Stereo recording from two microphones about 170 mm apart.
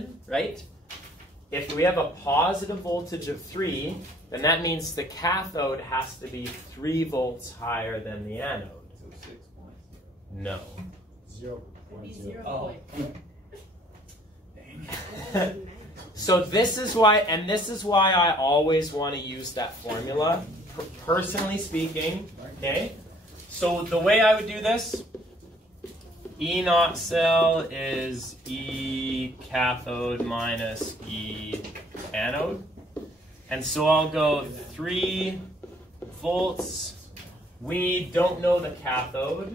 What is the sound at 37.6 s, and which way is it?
Speech, 10° left (ahead or behind).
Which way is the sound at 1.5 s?
15° left (ahead or behind).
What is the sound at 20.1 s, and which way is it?
Speech, 20° left (ahead or behind).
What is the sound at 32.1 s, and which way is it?
Speech, 5° left (ahead or behind).